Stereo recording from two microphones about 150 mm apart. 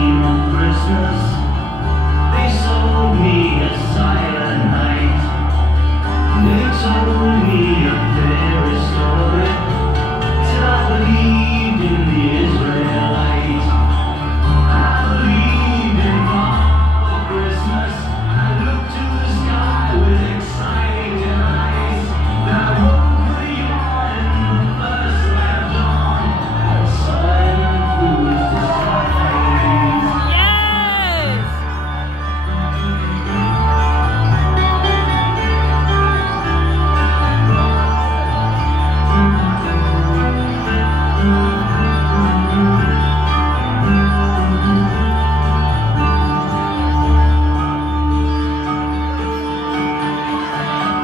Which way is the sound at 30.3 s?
35° left (ahead or behind).